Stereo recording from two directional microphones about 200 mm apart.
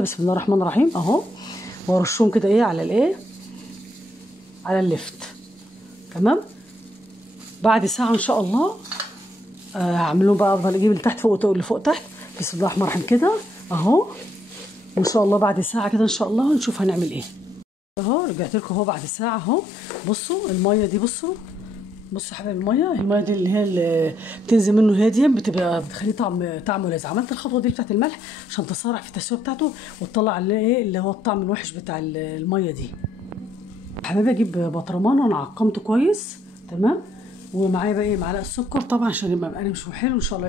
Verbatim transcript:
بسم الله الرحمن الرحيم اهو، وارشهم كده ايه على الايه على اللفت. تمام. بعد ساعه ان شاء الله آه هعملهم بقى، افضل اجيب اللي تحت فوق واللي فوق تحت. بسم الله الرحمن الرحيم كده اهو، وان شاء الله بعد ساعه كده ان شاء الله نشوف هنعمل ايه. اهو رجعت لكم اهو بعد ساعه اهو. بصوا الميه دي، بصوا بصوا يا حبايبي، الميه الميه دي اللي هي اللي بتنزل منه هاديه بتبقى بتخليه طعم طعمه لذيذ. عملت الخطوه دي بتاعت الملح عشان تسرع في التسويه بتاعته وتطلع عليه ايه اللي هو الطعم الوحش بتاع الميه دي. حبايبي اجيب بطرمان وانا عقمته كويس. تمام. ومعايا بقى ايه معلقه السكر طبعا عشان يبقى مقرمش وحلو ان شاء الله.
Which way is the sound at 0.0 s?
15° left (ahead or behind).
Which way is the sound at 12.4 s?
15° left (ahead or behind).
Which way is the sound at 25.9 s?
35° left (ahead or behind).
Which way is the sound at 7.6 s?
Centre (ahead or behind).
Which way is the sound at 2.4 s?
Centre (ahead or behind).